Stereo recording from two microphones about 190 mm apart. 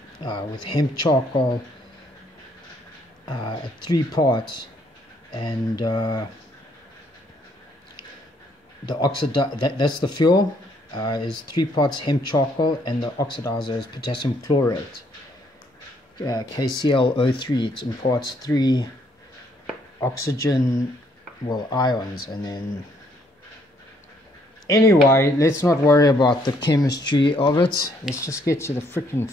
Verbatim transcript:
uh, with hemp charcoal, uh, at three parts, and uh, the oxidi that, that's the fuel, uh, is three parts hemp charcoal, and the oxidizer is potassium chlorate, uh, K C l O three. It imparts three oxygen, well, ions. And then anyway, let's not worry about the chemistry of it. Let's just get to the freaking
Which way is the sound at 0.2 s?
25° left (ahead or behind).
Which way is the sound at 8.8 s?
25° left (ahead or behind).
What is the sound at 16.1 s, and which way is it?
Speech, 20° left (ahead or behind).